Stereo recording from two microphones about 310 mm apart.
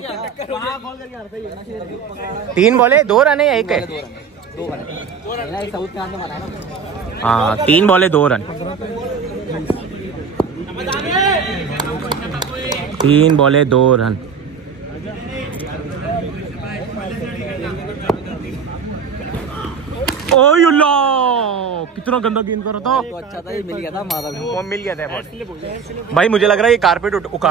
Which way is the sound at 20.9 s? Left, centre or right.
Centre.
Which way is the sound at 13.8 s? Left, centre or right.
Right.